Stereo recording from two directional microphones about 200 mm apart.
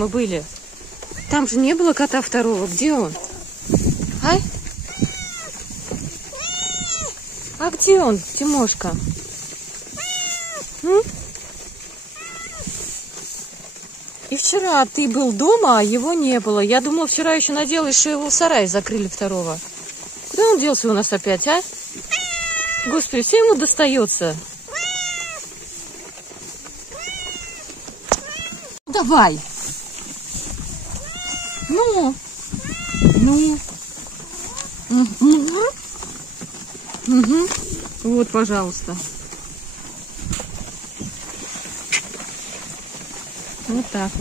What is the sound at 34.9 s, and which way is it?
Speech, 25° left (ahead or behind).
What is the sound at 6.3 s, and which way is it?
Cat, 25° left (ahead or behind).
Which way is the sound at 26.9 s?
40° right (ahead or behind).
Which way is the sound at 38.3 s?
Centre (ahead or behind).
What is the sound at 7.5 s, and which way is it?
Speech, 10° left (ahead or behind).